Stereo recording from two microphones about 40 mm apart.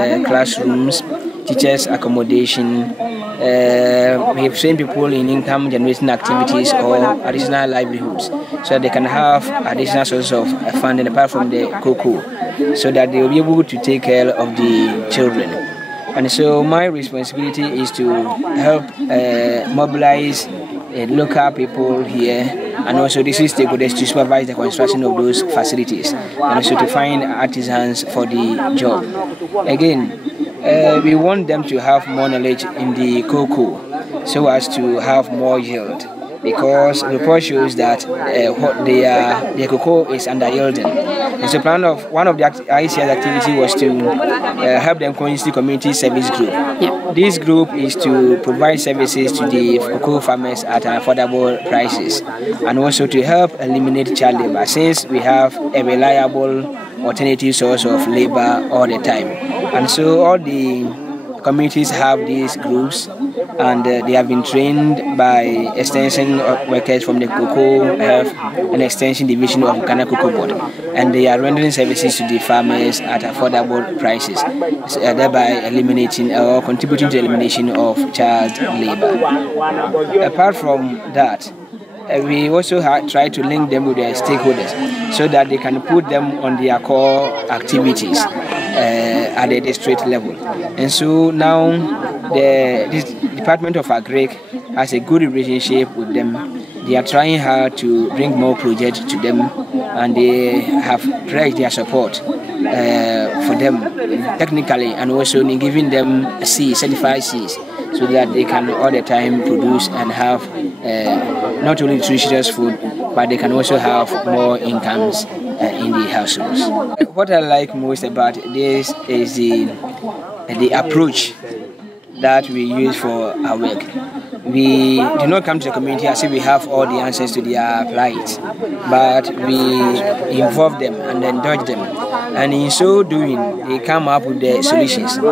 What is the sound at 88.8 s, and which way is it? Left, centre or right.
Speech, centre.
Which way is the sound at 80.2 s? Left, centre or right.
Centre.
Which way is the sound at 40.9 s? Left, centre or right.
Left.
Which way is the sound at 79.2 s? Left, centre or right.
Centre.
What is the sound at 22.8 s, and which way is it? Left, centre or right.
Speech, centre.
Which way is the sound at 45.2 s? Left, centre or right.
Centre.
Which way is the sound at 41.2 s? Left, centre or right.
Centre.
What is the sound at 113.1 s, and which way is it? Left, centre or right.
Speech, centre.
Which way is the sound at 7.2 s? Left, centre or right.
Centre.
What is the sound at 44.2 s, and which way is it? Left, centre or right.
Speech, centre.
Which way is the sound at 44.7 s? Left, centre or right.
Centre.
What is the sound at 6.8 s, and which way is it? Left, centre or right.
A man's voice, centre.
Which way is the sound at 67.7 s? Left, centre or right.
Centre.